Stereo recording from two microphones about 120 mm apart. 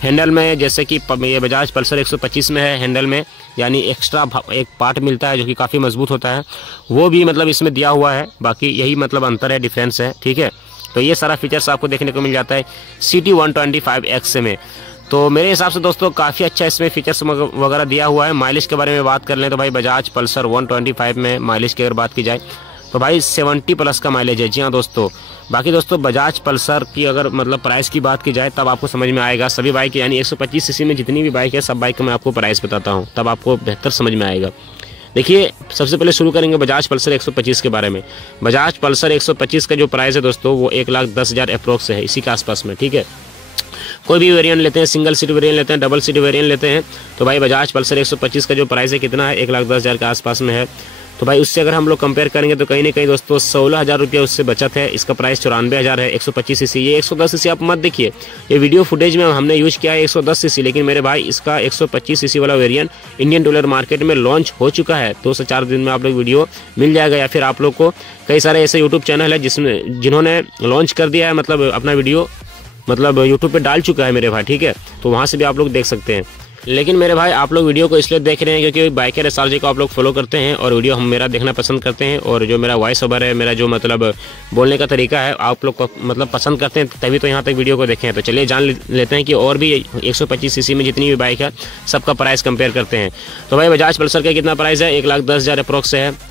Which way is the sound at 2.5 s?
Centre (ahead or behind).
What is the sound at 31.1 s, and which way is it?
A man's voice, 25° left (ahead or behind).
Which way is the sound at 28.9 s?
5° left (ahead or behind).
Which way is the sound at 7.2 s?
35° left (ahead or behind).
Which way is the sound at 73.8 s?
5° left (ahead or behind).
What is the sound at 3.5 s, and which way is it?
Speech, 25° left (ahead or behind).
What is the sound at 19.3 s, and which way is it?
A man's voice, 25° left (ahead or behind).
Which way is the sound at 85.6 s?
25° left (ahead or behind).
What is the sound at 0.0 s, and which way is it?
Speech, 20° left (ahead or behind).